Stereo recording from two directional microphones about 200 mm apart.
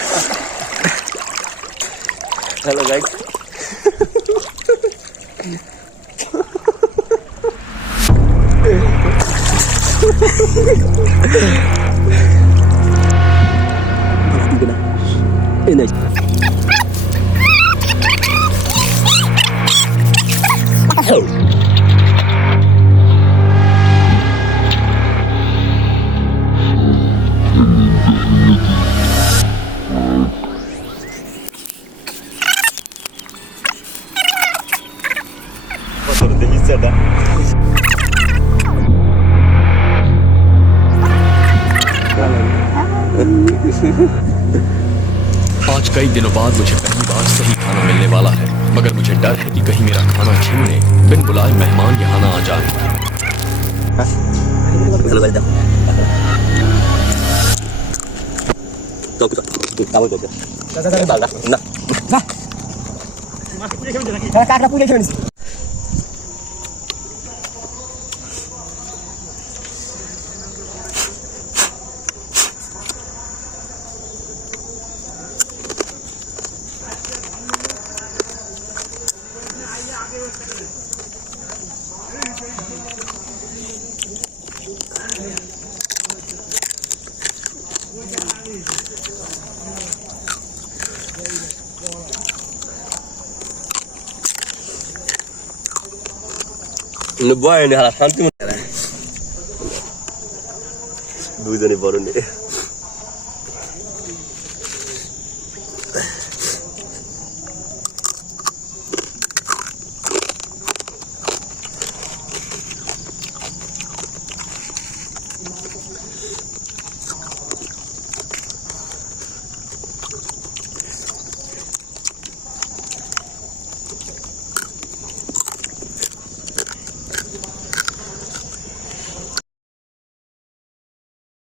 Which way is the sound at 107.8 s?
20° left (ahead or behind).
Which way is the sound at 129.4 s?
20° left (ahead or behind).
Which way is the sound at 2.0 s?
40° right (ahead or behind).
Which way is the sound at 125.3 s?
25° left (ahead or behind).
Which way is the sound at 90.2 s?
60° left (ahead or behind).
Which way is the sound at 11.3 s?
5° left (ahead or behind).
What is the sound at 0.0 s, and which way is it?
Splash, 10° left (ahead or behind).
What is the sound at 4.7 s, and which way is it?
Trickle, 55° left (ahead or behind).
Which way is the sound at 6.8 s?
25° right (ahead or behind).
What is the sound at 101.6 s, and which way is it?
Speech, 15° left (ahead or behind).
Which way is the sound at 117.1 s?
15° left (ahead or behind).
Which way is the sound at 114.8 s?
50° right (ahead or behind).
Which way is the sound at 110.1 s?
5° left (ahead or behind).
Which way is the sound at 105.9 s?
60° left (ahead or behind).